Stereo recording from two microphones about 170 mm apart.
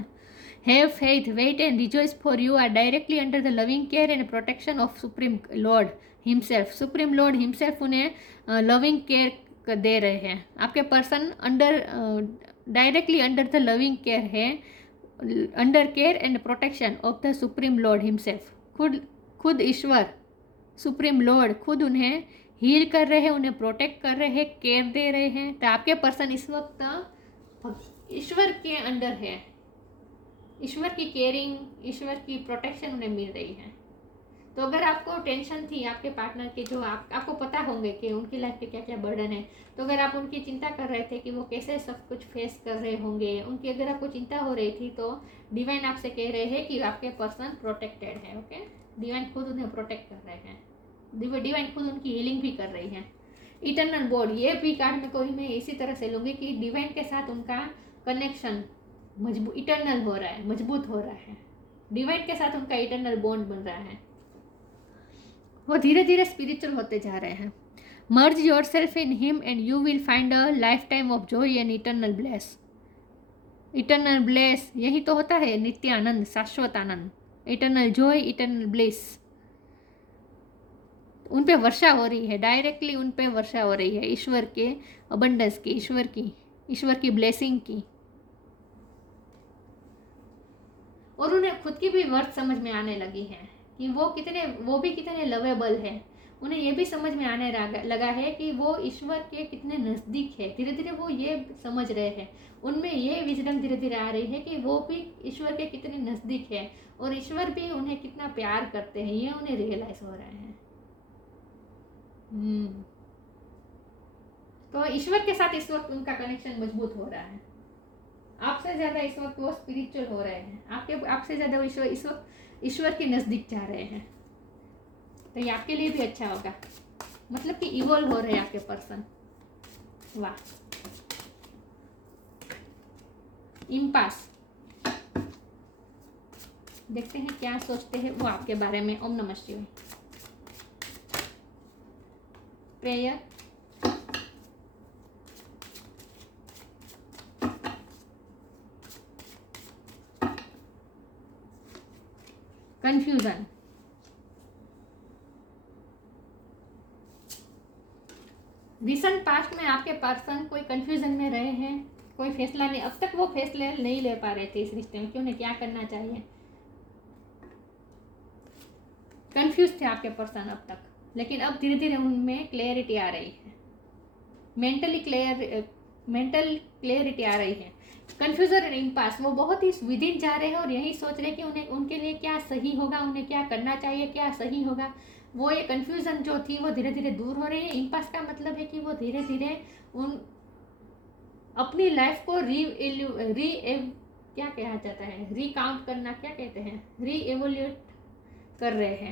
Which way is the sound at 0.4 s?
70° left (ahead or behind).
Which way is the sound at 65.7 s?
70° left (ahead or behind).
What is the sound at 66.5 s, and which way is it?
A woman's voice, 65° left (ahead or behind).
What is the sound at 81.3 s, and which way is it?
A woman's voice, 70° left (ahead or behind).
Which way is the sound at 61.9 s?
60° left (ahead or behind).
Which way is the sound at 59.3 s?
55° left (ahead or behind).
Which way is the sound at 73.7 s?
65° left (ahead or behind).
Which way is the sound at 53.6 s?
60° left (ahead or behind).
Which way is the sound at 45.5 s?
60° left (ahead or behind).